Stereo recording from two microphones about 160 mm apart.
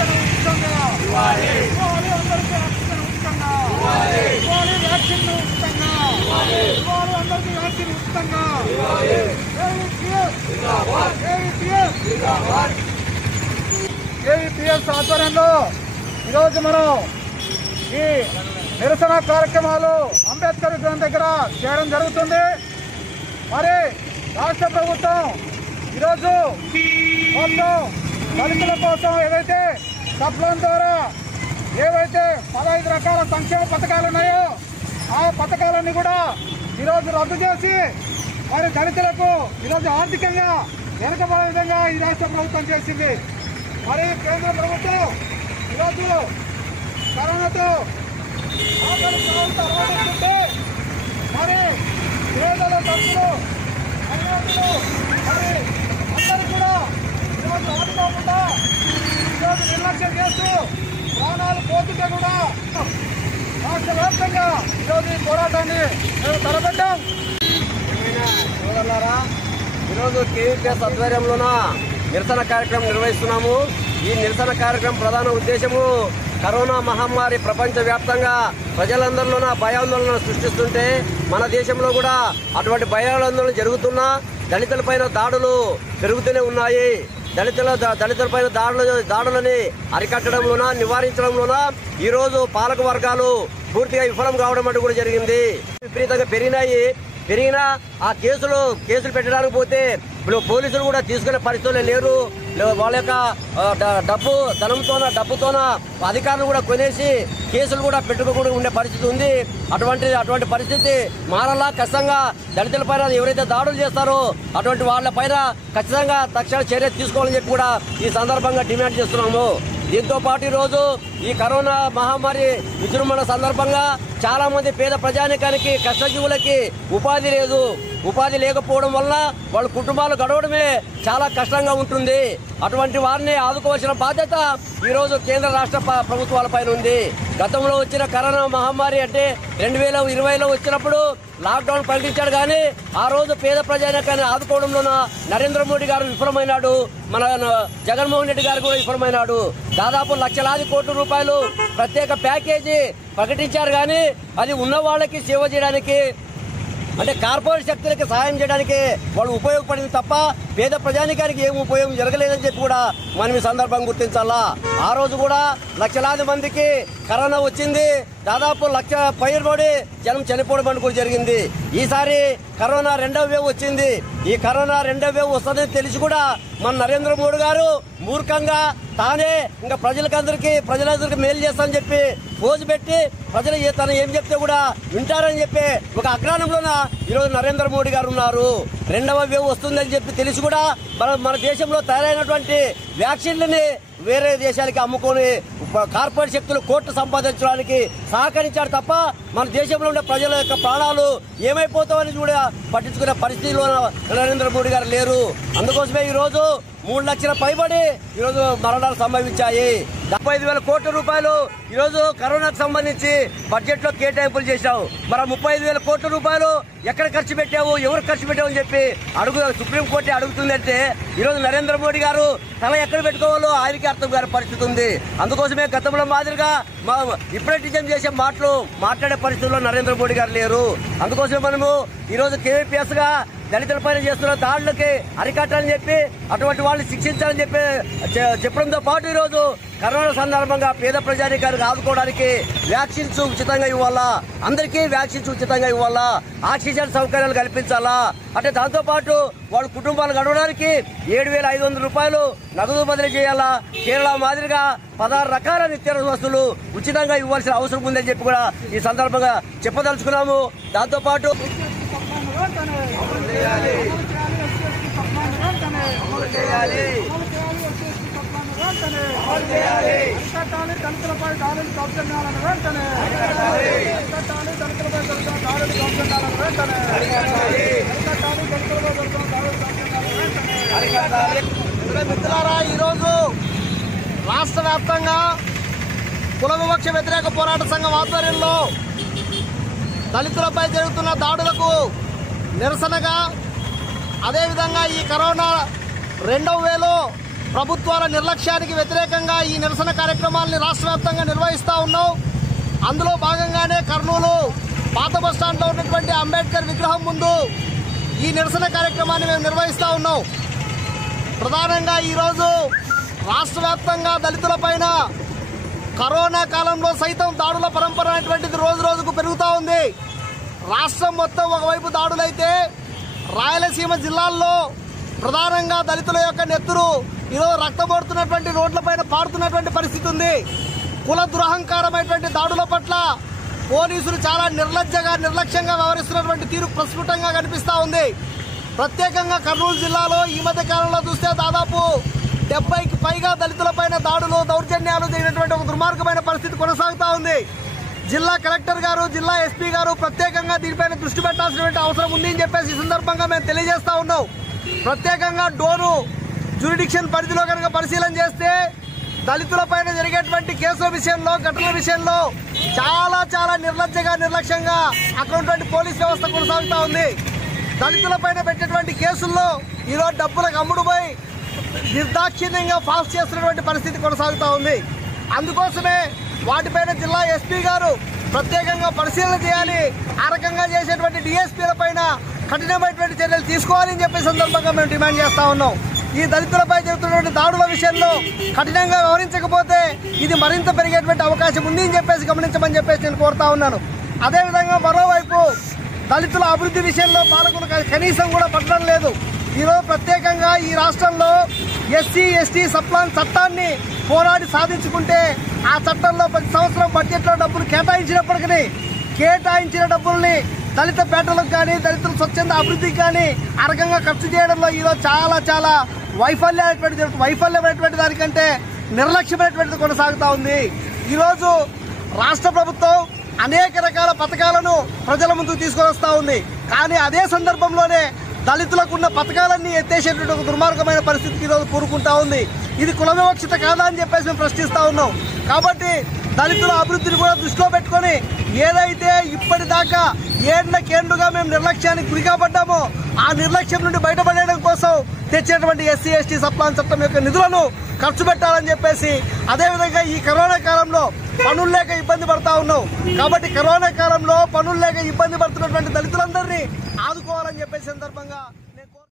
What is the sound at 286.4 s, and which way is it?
Speech, centre (ahead or behind).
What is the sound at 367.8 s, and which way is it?
A man's voice, 5° right (ahead or behind).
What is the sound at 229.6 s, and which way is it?
Speech, 5° right (ahead or behind).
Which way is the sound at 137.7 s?
Centre (ahead or behind).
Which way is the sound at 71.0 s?
Centre (ahead or behind).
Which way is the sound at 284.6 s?
5° right (ahead or behind).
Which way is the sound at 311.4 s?
Centre (ahead or behind).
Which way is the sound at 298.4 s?
5° right (ahead or behind).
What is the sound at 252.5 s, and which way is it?
A man's voice, 10° right (ahead or behind).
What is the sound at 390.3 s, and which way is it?
Speech, centre (ahead or behind).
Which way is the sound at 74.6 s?
5° left (ahead or behind).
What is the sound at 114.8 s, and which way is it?
A man's voice, centre (ahead or behind).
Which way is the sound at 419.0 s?
5° right (ahead or behind).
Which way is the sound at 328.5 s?
15° right (ahead or behind).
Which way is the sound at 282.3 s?
10° left (ahead or behind).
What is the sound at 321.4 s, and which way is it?
Vehicle, 5° right (ahead or behind).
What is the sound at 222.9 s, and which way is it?
A man's voice, 10° left (ahead or behind).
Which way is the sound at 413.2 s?
5° right (ahead or behind).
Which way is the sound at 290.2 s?
5° right (ahead or behind).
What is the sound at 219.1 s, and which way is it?
A man's voice, 10° right (ahead or behind).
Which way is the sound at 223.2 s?
Centre (ahead or behind).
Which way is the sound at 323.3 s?
Centre (ahead or behind).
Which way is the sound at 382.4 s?
Centre (ahead or behind).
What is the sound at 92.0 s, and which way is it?
Speech, centre (ahead or behind).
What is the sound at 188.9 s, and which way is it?
A man's voice, centre (ahead or behind).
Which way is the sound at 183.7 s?
Centre (ahead or behind).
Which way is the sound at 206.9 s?
Centre (ahead or behind).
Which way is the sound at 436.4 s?
Centre (ahead or behind).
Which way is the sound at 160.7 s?
5° right (ahead or behind).